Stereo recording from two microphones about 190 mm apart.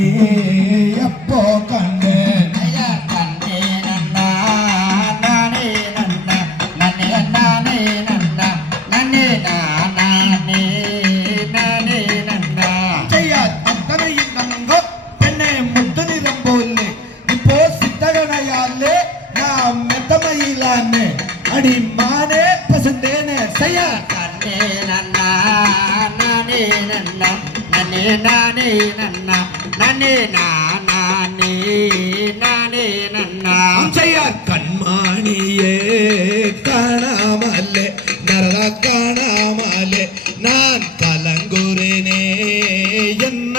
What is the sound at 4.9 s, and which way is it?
Music, 40° right (ahead or behind).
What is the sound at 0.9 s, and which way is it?
Music, 45° right (ahead or behind).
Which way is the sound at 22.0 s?
70° right (ahead or behind).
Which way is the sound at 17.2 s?
70° right (ahead or behind).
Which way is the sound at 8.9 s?
70° right (ahead or behind).